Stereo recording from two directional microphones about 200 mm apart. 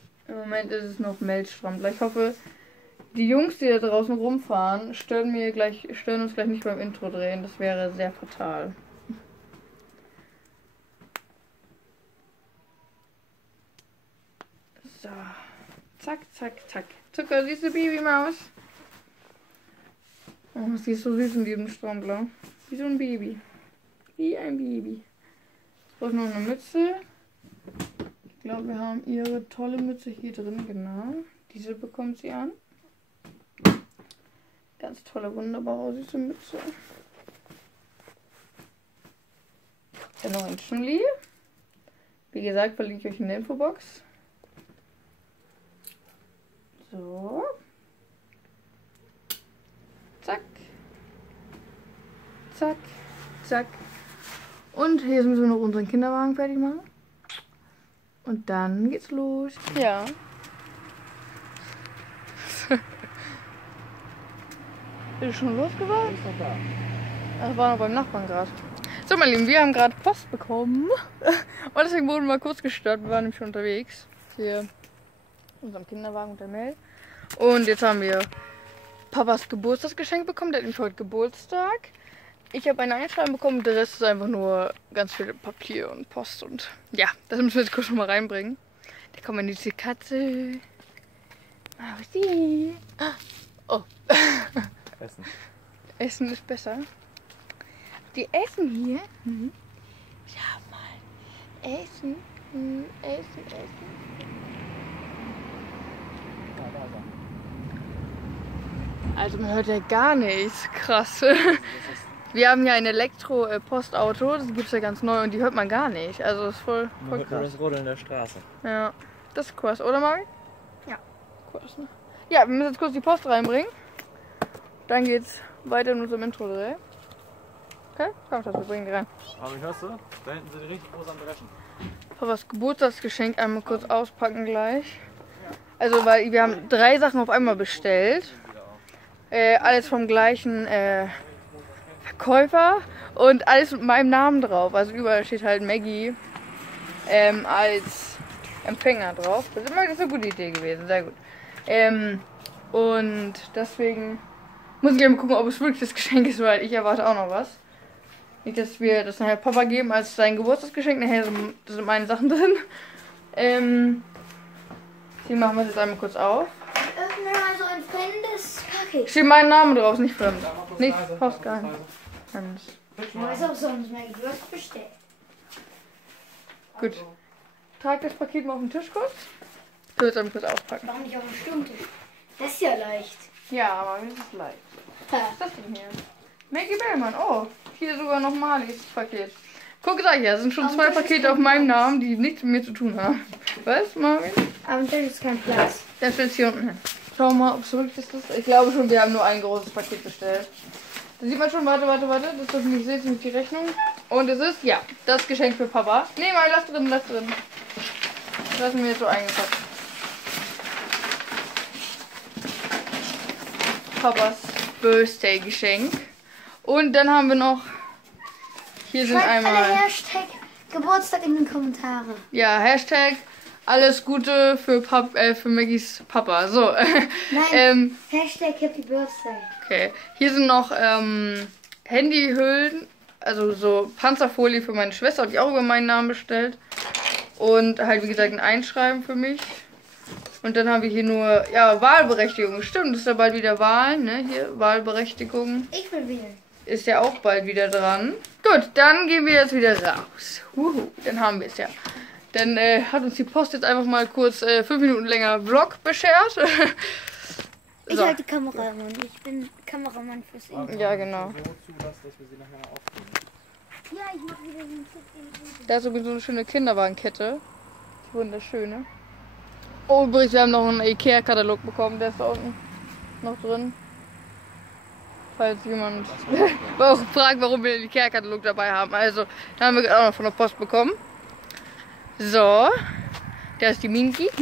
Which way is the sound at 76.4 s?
5° left (ahead or behind).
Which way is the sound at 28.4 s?
15° right (ahead or behind).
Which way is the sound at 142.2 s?
5° left (ahead or behind).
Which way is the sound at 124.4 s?
10° right (ahead or behind).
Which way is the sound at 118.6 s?
5° right (ahead or behind).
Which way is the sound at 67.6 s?
5° right (ahead or behind).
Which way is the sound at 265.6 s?
20° right (ahead or behind).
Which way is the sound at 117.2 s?
40° left (ahead or behind).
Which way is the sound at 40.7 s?
10° left (ahead or behind).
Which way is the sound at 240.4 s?
Centre (ahead or behind).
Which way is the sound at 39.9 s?
35° right (ahead or behind).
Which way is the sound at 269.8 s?
15° right (ahead or behind).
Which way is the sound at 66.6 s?
45° left (ahead or behind).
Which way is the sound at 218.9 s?
5° right (ahead or behind).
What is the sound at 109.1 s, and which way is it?
Speech, 25° right (ahead or behind).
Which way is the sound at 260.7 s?
5° left (ahead or behind).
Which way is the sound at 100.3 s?
30° right (ahead or behind).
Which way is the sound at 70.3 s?
20° left (ahead or behind).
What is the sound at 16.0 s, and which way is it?
Speech, 5° right (ahead or behind).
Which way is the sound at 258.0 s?
40° right (ahead or behind).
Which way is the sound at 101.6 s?
20° right (ahead or behind).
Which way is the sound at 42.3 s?
10° left (ahead or behind).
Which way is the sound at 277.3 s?
Centre (ahead or behind).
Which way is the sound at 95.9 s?
10° right (ahead or behind).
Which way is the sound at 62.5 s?
10° right (ahead or behind).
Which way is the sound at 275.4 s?
10° right (ahead or behind).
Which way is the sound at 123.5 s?
5° left (ahead or behind).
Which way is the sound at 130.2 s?
20° left (ahead or behind).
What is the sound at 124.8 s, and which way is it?
Speech, 10° left (ahead or behind).